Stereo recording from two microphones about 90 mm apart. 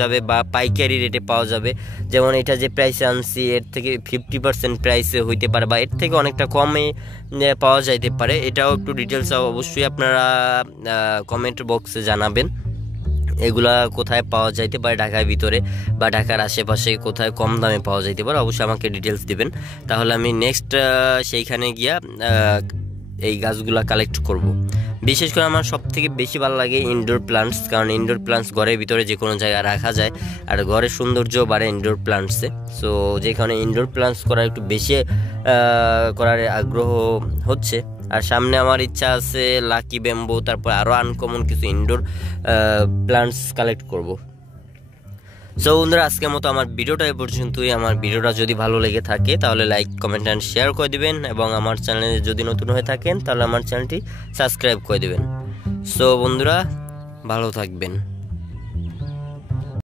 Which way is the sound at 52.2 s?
40° right (ahead or behind).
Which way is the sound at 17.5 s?
30° right (ahead or behind).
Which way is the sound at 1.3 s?
35° right (ahead or behind).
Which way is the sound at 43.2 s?
60° right (ahead or behind).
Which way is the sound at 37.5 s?
50° right (ahead or behind).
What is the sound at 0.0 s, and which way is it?
Speech, 10° left (ahead or behind).